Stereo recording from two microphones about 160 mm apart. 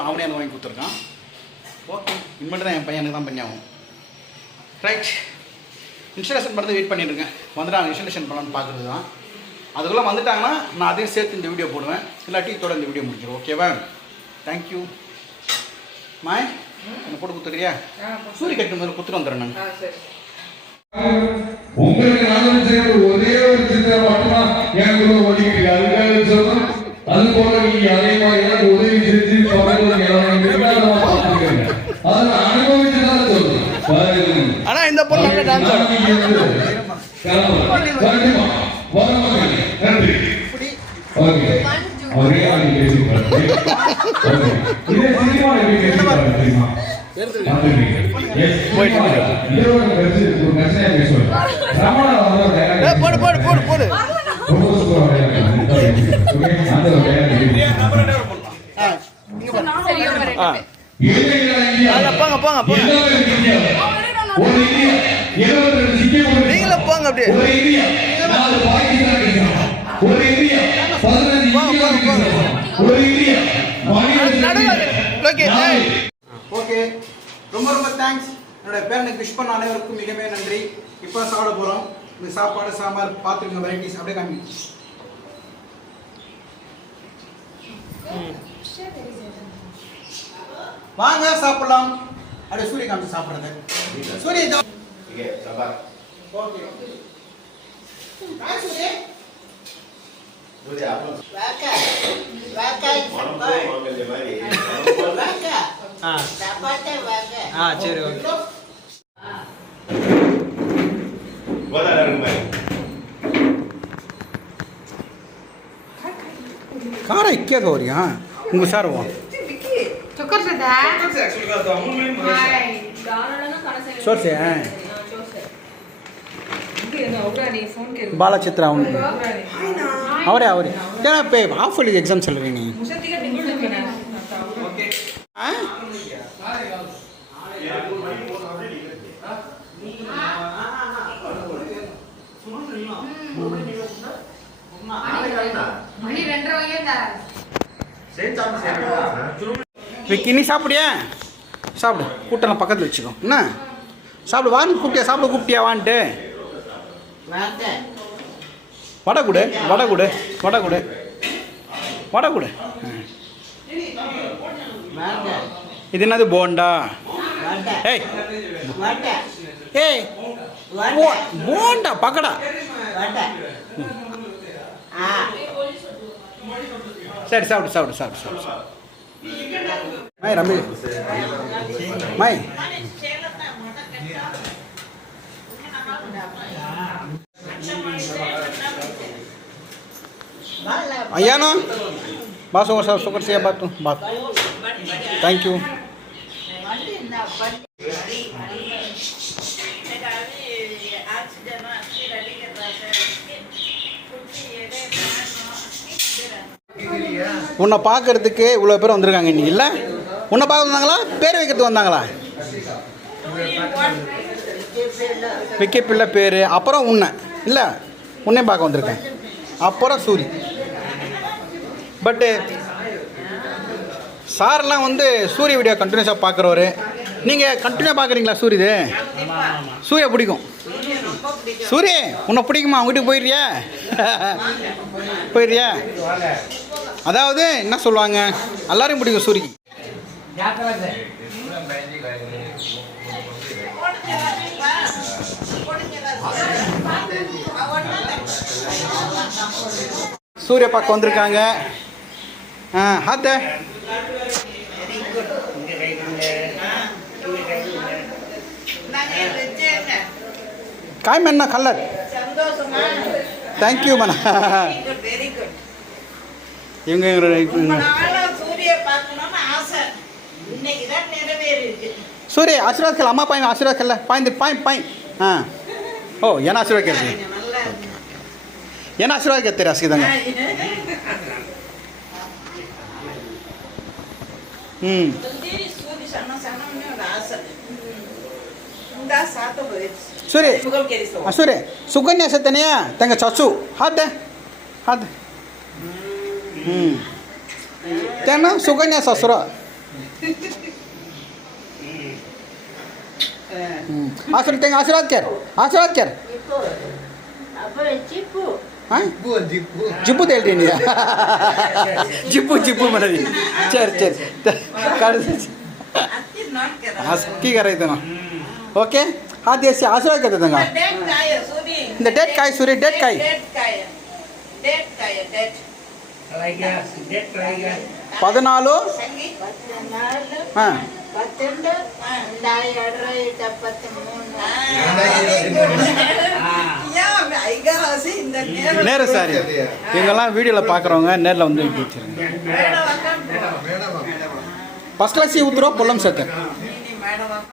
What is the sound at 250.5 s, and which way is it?
Speech, 30° right (ahead or behind).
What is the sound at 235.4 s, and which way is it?
Speech, 5° right (ahead or behind).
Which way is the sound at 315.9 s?
10° right (ahead or behind).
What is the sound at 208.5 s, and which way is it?
A man's voice, 20° right (ahead or behind).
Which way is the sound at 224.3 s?
5° right (ahead or behind).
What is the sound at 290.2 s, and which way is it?
A woman's voice, 15° right (ahead or behind).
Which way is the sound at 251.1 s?
5° right (ahead or behind).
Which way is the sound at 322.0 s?
Centre (ahead or behind).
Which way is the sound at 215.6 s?
10° right (ahead or behind).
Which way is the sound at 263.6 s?
15° right (ahead or behind).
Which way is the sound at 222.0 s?
5° right (ahead or behind).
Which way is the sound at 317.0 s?
10° right (ahead or behind).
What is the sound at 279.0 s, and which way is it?
A woman's voice, 10° right (ahead or behind).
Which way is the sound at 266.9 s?
5° right (ahead or behind).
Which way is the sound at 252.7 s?
5° right (ahead or behind).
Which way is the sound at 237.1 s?
Centre (ahead or behind).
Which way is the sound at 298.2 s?
25° right (ahead or behind).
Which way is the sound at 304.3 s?
30° right (ahead or behind).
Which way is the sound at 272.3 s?
10° right (ahead or behind).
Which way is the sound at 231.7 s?
Centre (ahead or behind).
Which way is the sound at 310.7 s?
25° right (ahead or behind).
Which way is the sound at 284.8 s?
15° right (ahead or behind).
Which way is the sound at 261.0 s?
15° right (ahead or behind).